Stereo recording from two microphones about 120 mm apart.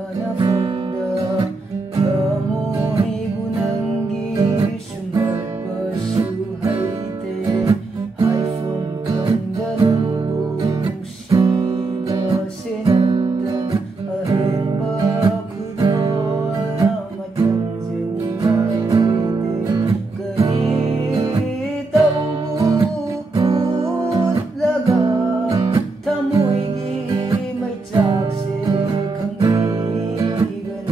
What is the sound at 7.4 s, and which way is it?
Music, 30° right (ahead or behind).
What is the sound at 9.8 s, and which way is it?
Music, 35° right (ahead or behind).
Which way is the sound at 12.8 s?
45° right (ahead or behind).